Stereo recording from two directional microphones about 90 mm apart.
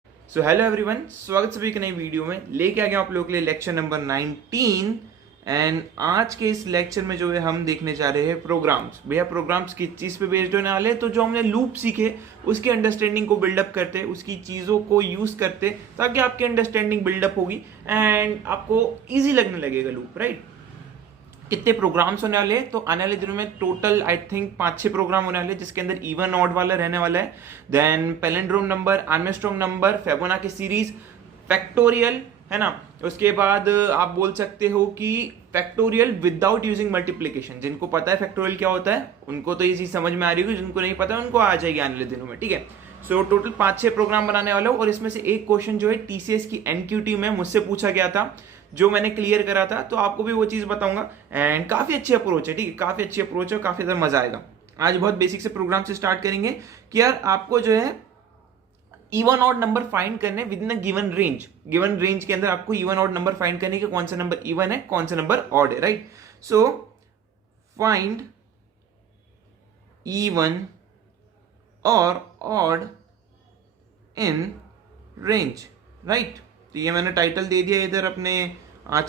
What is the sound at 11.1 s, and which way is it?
A man's voice, 15° right (ahead or behind).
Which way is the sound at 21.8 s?
25° right (ahead or behind).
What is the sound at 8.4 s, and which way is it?
Speech, 30° right (ahead or behind).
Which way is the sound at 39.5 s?
25° right (ahead or behind).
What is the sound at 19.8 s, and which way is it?
Speech, 20° right (ahead or behind).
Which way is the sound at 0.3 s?
25° right (ahead or behind).